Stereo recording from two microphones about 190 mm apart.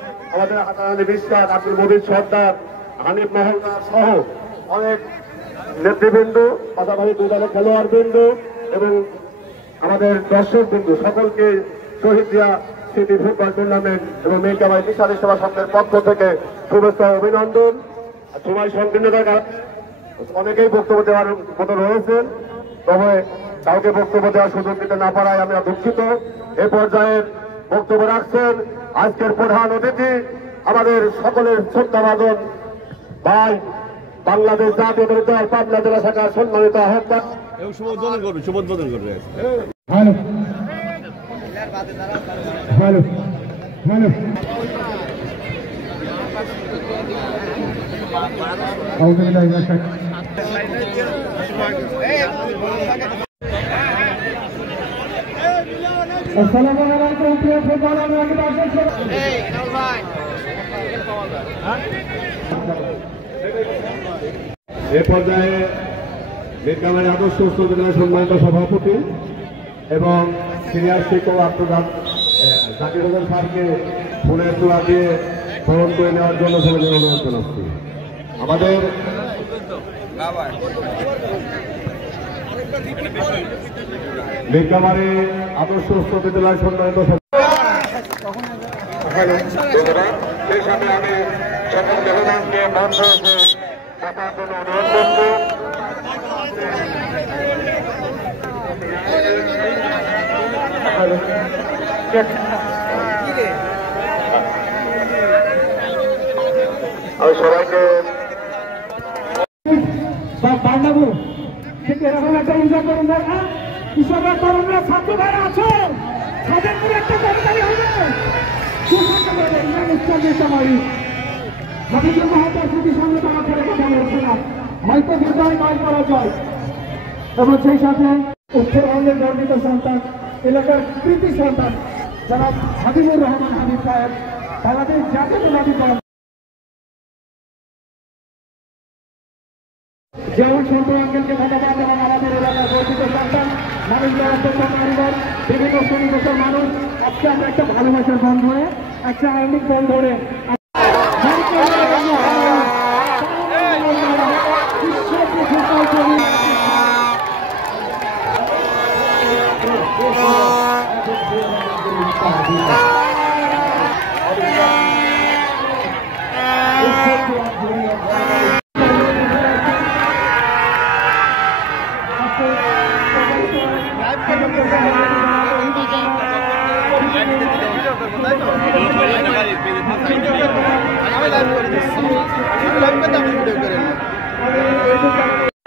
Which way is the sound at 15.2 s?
Centre (ahead or behind).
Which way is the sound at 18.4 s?
35° right (ahead or behind).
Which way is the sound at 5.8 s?
5° left (ahead or behind).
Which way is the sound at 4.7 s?
30° right (ahead or behind).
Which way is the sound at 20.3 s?
30° right (ahead or behind).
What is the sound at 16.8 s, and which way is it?
Speech, 15° right (ahead or behind).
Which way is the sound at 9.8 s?
65° left (ahead or behind).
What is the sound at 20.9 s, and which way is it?
A man's voice, 15° right (ahead or behind).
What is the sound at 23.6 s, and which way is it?
A man's voice, 20° right (ahead or behind).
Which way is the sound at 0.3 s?
50° right (ahead or behind).